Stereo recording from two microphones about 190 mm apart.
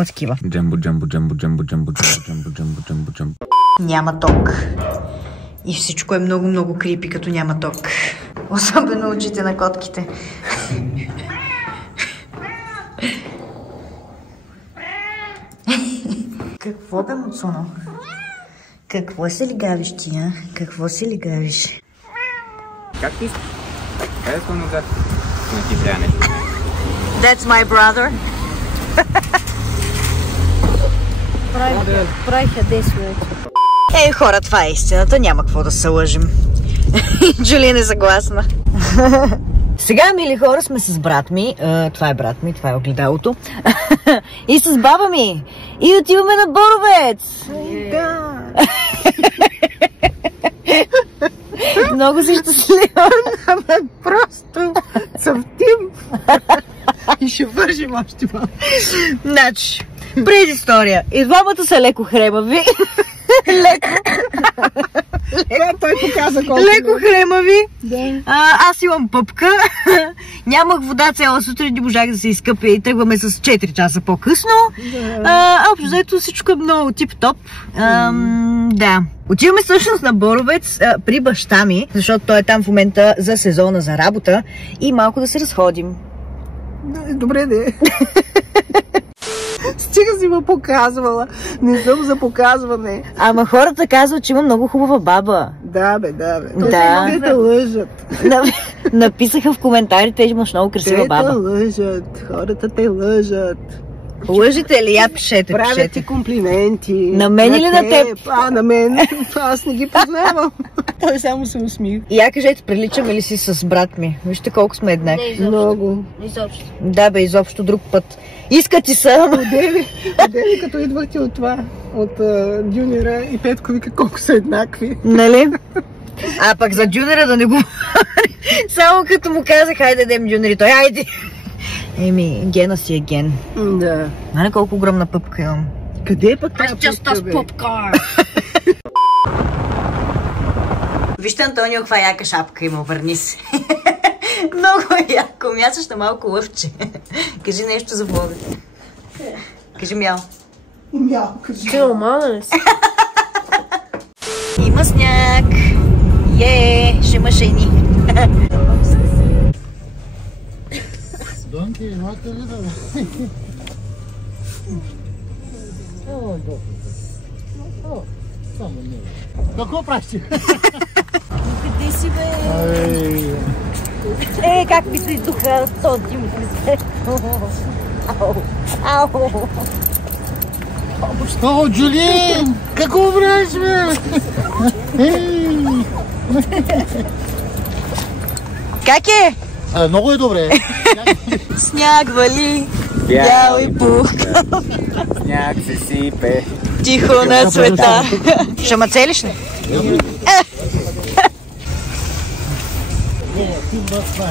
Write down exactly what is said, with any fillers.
Такива. Джамбо, джамбо, джамбо, джамбо, джамбо, джамбо, джамбо, джамбо, джамбо. Няма ток. И всичко е много-много крипи, като няма ток. Особено очите на котките. Какво бе, Муцуно? Какво се ли гавиш ти, а? Какво се ли гавиш? Как ти? Къде сме назад? Не ти трябва нещо. That's my brother. Правиха действие. Ей, хора, това е истината. Няма какво да се лъжим. Джулиан е съгласна. Сега, мили хора, сме с брат ми. Това е брат ми, това е огледалото. И с баба ми. И отиваме на Боровец. Да. Много си щастлива. Ама просто цъфтим. И ще вържим още малко. Значи, предистория. И двамата са леко хремави. Леко. Леко. Той показа колко. Леко хремави. Да. А, аз имам пъпка. Нямах вода цяла сутрин, не можах да се изкъпя и тръгваме с четири часа по-късно. Да. Общо взето всичко е много тип-топ. Mm. Да. Отиваме всъщност на Боровец а, при баща ми, защото той е там в момента за сезона за работа и малко да се разходим. Добре, не. Стига си ме показвала. Не съм за показване. Ама хората казват, че има много хубава баба. Да, бе, да, бе. То да. Те да лъжат. Написаха в коментарите, че имаш много красива те баба. Те лъжат. Хората те лъжат. Лъжите ли? Я пишете, правят пишете. Ти комплименти. На мен на или на теб? А, на мен. Аз не ги познавам. Той само се усмих. И я кажете, приличаме ли си с брат ми? Вижте колко сме еднакви. Не, изобщо. Много. Изобщо. Да, бе, изобщо друг път. Иска ти съм. Одели, одели като идвахте от това, от uh, Дюнера и Петко вика колко са еднакви. Нали? А пък за Дюнера да не го... Само като му казах, хайде дадем Дюнери, той хайде. Еми, гена си е ген. Да. Нали колко огромна пъпка имам? Къде е пък тази пъпка, бе? Вижте, Антонио, каква яка шапка има, върни се. Много яко. Мясаш на малко лъвче. Кажи нещо за влога. Кажи мяу. Мяу, кажи. Ти нормална ли си? Има сняг. Е, ще машини. Донки, имате ли да? О, О, само не. Какво правиш? Къде си, бе? Е, как ми се издуха този дим в лице. Ау, ау. О, Джулиан! Какво правиш, бе? Как е? А, много е добре. Сняг вали, бял и пухкав. Сняг се сипе. Тихо на цвета. Ще ма целиш ли?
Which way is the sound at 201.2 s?
5° left (ahead or behind).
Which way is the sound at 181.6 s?
5° left (ahead or behind).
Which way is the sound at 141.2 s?
15° left (ahead or behind).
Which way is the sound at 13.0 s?
Centre (ahead or behind).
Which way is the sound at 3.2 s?
Centre (ahead or behind).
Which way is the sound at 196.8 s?
Centre (ahead or behind).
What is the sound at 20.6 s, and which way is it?
Speech, 15° left (ahead or behind).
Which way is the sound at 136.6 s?
5° left (ahead or behind).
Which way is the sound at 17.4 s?
5° left (ahead or behind).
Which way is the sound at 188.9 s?
5° left (ahead or behind).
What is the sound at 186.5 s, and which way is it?
Speech, centre (ahead or behind).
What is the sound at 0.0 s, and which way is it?
Speech, centre (ahead or behind).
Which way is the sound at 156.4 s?
5° left (ahead or behind).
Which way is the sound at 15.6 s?
Centre (ahead or behind).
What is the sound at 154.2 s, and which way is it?
Music, centre (ahead or behind).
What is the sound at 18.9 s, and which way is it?
Speech, 15° left (ahead or behind).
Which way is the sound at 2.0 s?
15° left (ahead or behind).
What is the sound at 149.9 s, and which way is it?
Speech, 15° left (ahead or behind).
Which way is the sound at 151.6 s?
5° left (ahead or behind).